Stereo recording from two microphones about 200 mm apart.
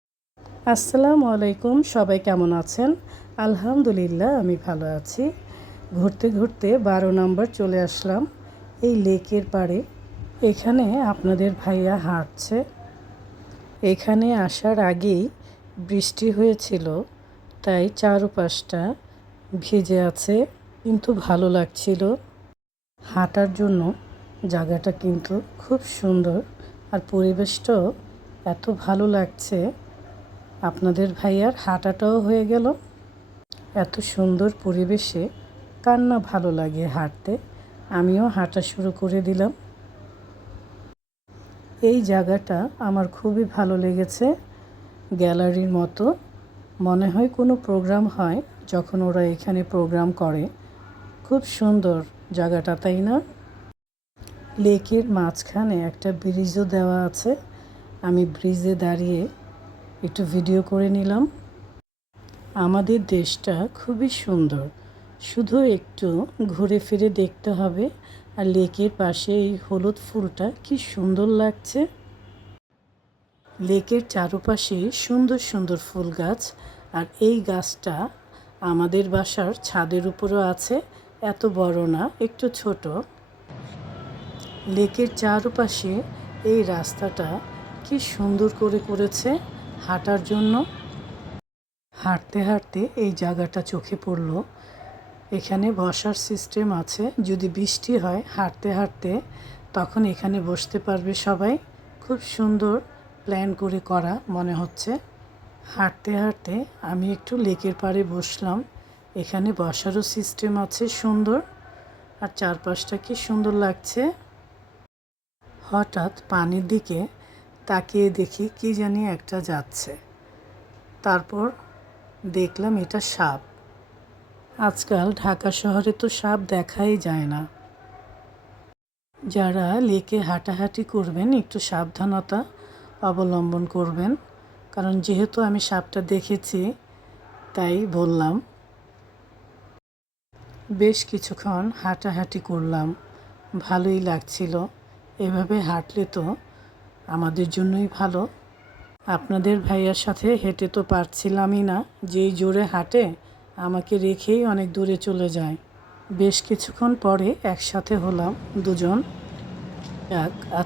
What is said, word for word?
আসসালামু আলাইকুম, সবাই কেমন আছেন? আলহামদুলিল্লাহ আমি ভালো আছি। ঘুরতে ঘুরতে বারো নম্বর চলে আসলাম এই লেকের পাড়ে। এখানে আপনাদের ভাইয়া হাঁটছে। এখানে আসার আগেই বৃষ্টি হয়েছিল, তাই চারপাশটা ভিজে আছে, কিন্তু ভালো লাগছিল হাঁটার জন্য। জায়গাটা কিন্তু খুব সুন্দর আর পরিবেশটাও এত ভালো লাগছে। আপনাদের ভাইয়ার হাঁটাটাও হয়ে গেল। এত সুন্দর পরিবেশে কার না ভালো লাগে হাঁটতে। আমিও হাঁটা শুরু করে দিলাম। এই জায়গাটা আমার খুবই ভালো লেগেছে। গ্যালারির মতো মনে হয় কোনো প্রোগ্রাম হয় যখন ওরা এখানে প্রোগ্রাম করে। খুব সুন্দর জায়গাটা, তাই না? লেকের মাঝখানে একটা ব্রিজও দেওয়া আছে। আমি ব্রিজে দাঁড়িয়ে একটু ভিডিও করে নিলাম। আমাদের দেশটা খুবই সুন্দর, শুধু একটু ঘুরে ফিরে দেখতে হবে। আর লেকের পাশে এই হলুদ ফুলটা কি সুন্দর লাগছে। লেকের চারপাশে সুন্দর সুন্দর ফুল গাছ, আর এই গাছটা আমাদের বাসার ছাদের উপরও আছে। এত বড় না, একটু ছোট। লেকের চারপাশে এই রাস্তাটা কি সুন্দর করে করেছে হাঁটার জন্য। হাঁটতে হাঁটতে এই জায়গাটা চোখে পড়ল। এখানে বসার সিস্টেম আছে। যদি বৃষ্টি হয় হাঁটতে হাঁটতে, তখন এখানে বসতে পারবে সবাই। খুব সুন্দর প্ল্যান করে করা মনে হচ্ছে। হাঁটতে হাঁটতে আমি একটু লেকের পাড়ে বসলাম। এখানে বসারও সিস্টেম আছে সুন্দর, আর চারপাশটা কি সুন্দর লাগছে। হঠাৎ পানির দিকে তাকিয়ে দেখি কি জানি একটা যাচ্ছে। তারপর দেখলাম এটা সাপ। আজকাল ঢাকা শহরে তো সাপ দেখাই যায় না। যারা লেকে হাঁটাহাঁটি করবেন একটু সাবধানতা অবলম্বন করবেন, কারণ যেহেতু আমি সাপটা দেখেছি তাই বললাম। বেশ কিছুক্ষণ হাঁটাহাঁটি করলাম, ভালোই লাগছিল। এভাবে হাঁটলে তো আমাদের জন্যই ভালো। আপনাদের ভাইয়ার সাথে হেঁটে তো পারছিলামই না, যেই জোরে হাঁটে আমাকে রেখেই অনেক দূরে চলে যায়। বেশ কিছুক্ষণ পরে একসাথে হলাম দুজন। যাক,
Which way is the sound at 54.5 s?
25° right (ahead or behind).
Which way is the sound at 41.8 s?
20° right (ahead or behind).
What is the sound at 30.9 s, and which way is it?
A woman's voice, 20° right (ahead or behind).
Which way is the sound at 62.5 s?
25° right (ahead or behind).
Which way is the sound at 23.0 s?
15° right (ahead or behind).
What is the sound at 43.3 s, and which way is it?
A woman's voice, 15° right (ahead or behind).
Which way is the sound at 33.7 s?
15° right (ahead or behind).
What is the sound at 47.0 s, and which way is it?
A woman's voice, 15° right (ahead or behind).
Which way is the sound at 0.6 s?
15° right (ahead or behind).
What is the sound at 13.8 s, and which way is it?
A woman's voice, 20° right (ahead or behind).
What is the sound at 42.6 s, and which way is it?
A woman's voice, centre (ahead or behind).